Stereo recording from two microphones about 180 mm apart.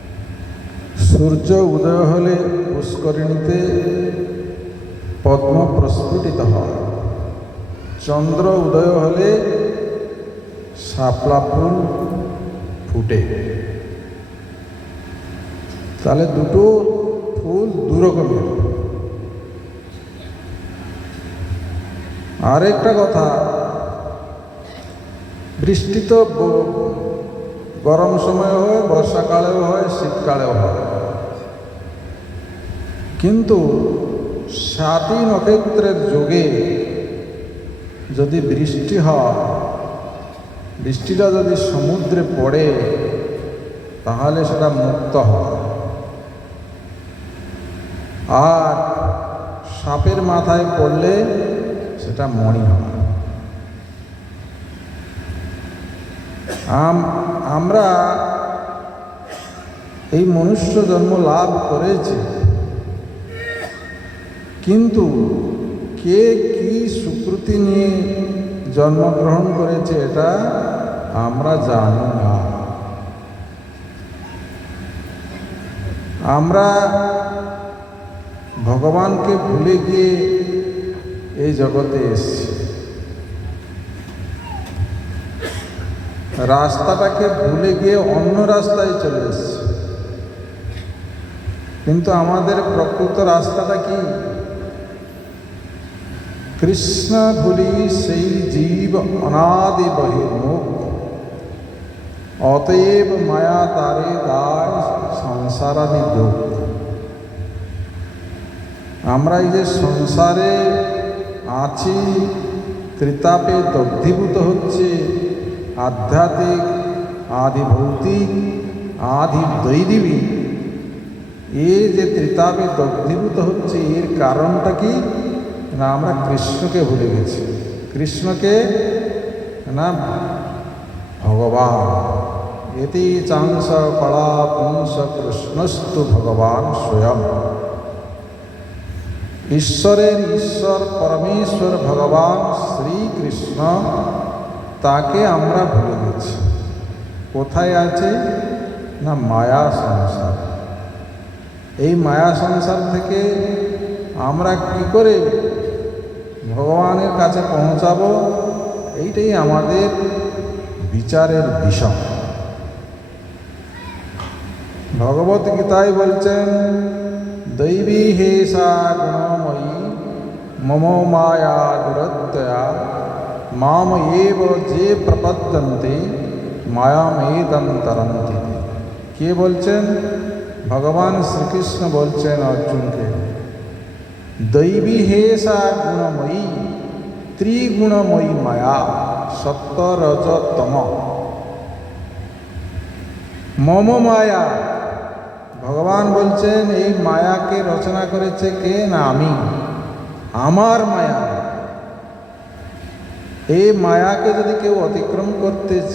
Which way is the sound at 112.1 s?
20° right (ahead or behind).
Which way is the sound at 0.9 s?
20° right (ahead or behind).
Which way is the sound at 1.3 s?
20° right (ahead or behind).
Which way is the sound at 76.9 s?
10° left (ahead or behind).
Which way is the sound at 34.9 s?
20° right (ahead or behind).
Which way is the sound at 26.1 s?
10° left (ahead or behind).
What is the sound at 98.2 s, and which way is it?
Music, 20° right (ahead or behind).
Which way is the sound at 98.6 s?
Centre (ahead or behind).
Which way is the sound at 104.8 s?
5° right (ahead or behind).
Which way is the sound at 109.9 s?
20° right (ahead or behind).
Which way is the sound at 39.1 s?
Centre (ahead or behind).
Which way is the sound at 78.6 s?
5° right (ahead or behind).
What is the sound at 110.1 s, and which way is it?
Music, centre (ahead or behind).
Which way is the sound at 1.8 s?
5° right (ahead or behind).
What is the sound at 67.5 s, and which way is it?
A man's voice, centre (ahead or behind).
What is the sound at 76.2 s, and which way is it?
A man's voice, 5° right (ahead or behind).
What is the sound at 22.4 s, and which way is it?
A man's voice, 5° right (ahead or behind).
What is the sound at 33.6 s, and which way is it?
A man's voice, 5° right (ahead or behind).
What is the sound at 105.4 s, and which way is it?
Mantra, 20° right (ahead or behind).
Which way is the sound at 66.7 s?
20° right (ahead or behind).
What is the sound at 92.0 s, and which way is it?
A man's voice, centre (ahead or behind).